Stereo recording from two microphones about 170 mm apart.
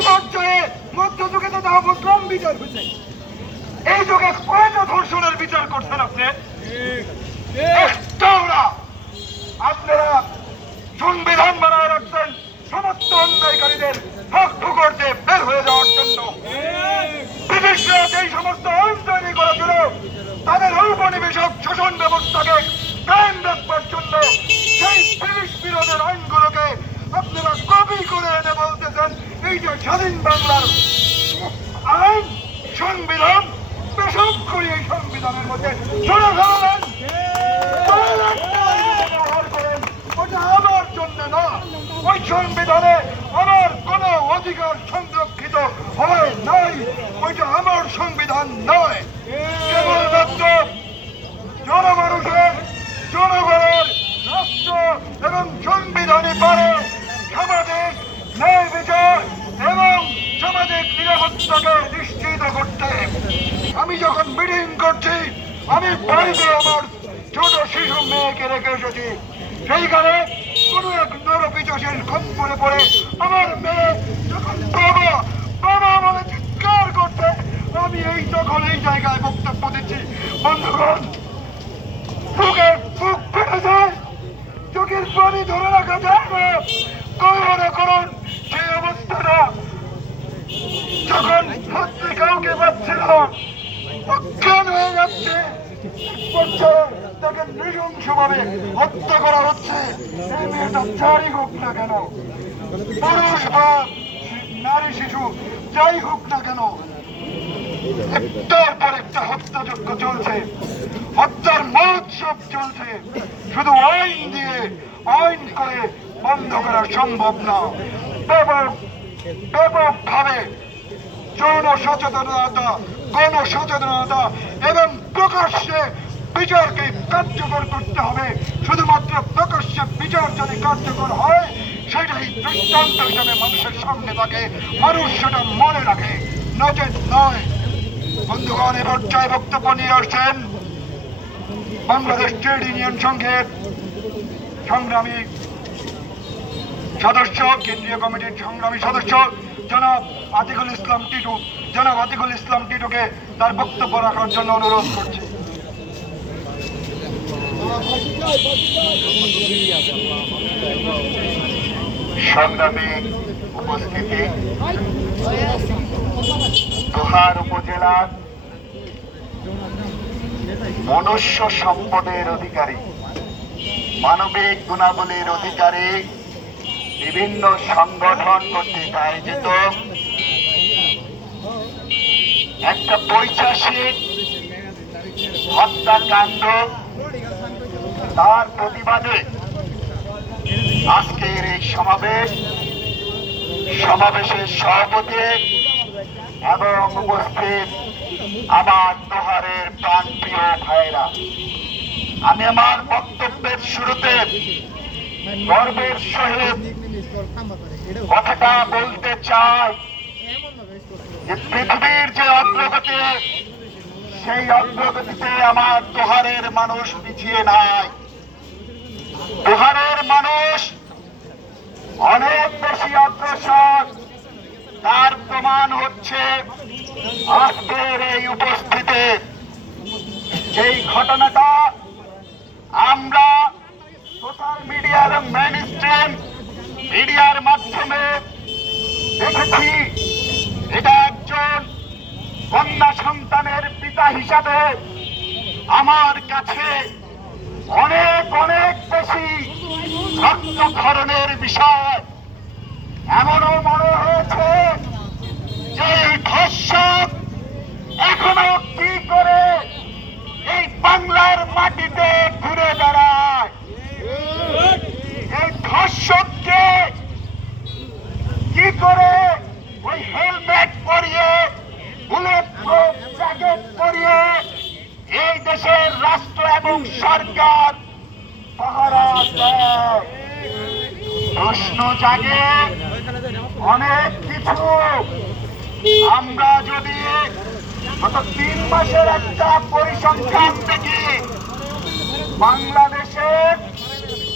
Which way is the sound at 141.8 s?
15° right (ahead or behind).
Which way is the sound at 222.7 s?
Centre (ahead or behind).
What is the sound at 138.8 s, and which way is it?
A man's voice, 10° right (ahead or behind).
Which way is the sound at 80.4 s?
5° right (ahead or behind).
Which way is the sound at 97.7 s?
35° right (ahead or behind).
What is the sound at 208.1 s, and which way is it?
A man's voice, 15° right (ahead or behind).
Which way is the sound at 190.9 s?
15° right (ahead or behind).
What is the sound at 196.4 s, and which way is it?
Speech, 5° right (ahead or behind).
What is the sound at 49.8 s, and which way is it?
Vehicle, 15° right (ahead or behind).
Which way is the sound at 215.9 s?
15° right (ahead or behind).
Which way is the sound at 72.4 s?
5° right (ahead or behind).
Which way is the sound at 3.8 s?
5° right (ahead or behind).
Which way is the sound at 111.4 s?
20° right (ahead or behind).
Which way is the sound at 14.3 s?
10° right (ahead or behind).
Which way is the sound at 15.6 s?
Centre (ahead or behind).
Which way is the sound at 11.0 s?
5° right (ahead or behind).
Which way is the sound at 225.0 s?
10° right (ahead or behind).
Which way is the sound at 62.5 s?
10° right (ahead or behind).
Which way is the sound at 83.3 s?
15° right (ahead or behind).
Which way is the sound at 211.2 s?
15° right (ahead or behind).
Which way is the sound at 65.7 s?
10° right (ahead or behind).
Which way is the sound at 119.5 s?
10° right (ahead or behind).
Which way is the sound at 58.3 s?
10° right (ahead or behind).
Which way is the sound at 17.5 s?
10° right (ahead or behind).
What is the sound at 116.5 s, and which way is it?
A man's voice, 10° right (ahead or behind).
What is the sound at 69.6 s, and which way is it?
Speech, 10° right (ahead or behind).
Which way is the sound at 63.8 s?
15° right (ahead or behind).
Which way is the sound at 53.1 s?
15° right (ahead or behind).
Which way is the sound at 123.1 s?
20° right (ahead or behind).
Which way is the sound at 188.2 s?
5° right (ahead or behind).